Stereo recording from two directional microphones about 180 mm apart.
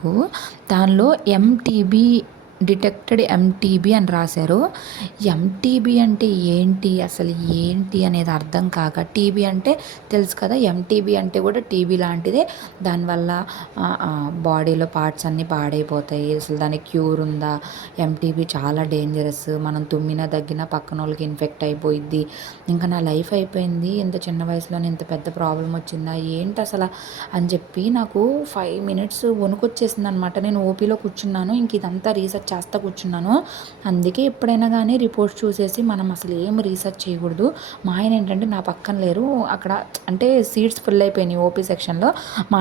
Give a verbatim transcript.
దానిలో MTB detected MTB అని రాశారు. ఎంటీబీ అంటే ఏంటి, అసలు ఏంటి అనేది అర్థం కాక, టీబీ అంటే తెలుసు కదా, ఎంటీబీ అంటే కూడా టీబీ లాంటిదే. దానివల్ల బాడీలో పార్ట్స్ అన్నీ పాడైపోతాయి. అసలు దానికి క్యూర్ ఉందా? ఎంటీబీ చాలా డేంజరస్. మనం తుమ్మినా దగ్గినా పక్కన వాళ్ళకి ఇన్ఫెక్ట్ అయిపోయిద్ది. ఇంకా నా లైఫ్ అయిపోయింది, ఇంత చిన్న వయసులోనే ఇంత పెద్ద ప్రాబ్లం వచ్చిందా ఏంటి అసలు అని చెప్పి నాకు ఫైవ్ మినిట్స్ వణుకొచ్చేసింది అనమాట. నేను ఓపీలో కూర్చున్నాను, ఇంక ఇదంతా రీసెర్చ్ చేస్తా కూర్చున్నాను. అందుకే ఎప్పుడైనా కానీ రిపోర్ట్స్ చూసేసి మనం అసలు ఏం రీసెర్చ్ చేయకూడదు. మా ఆయన ఏంటంటే నా పక్కన లేరు, అక్కడ అంటే సీట్స్ ఫుల్ అయిపోయినాయి ఓపీ సెక్షన్లో. మా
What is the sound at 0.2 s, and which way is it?
A woman's voice, 55° right (ahead or behind).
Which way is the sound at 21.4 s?
40° right (ahead or behind).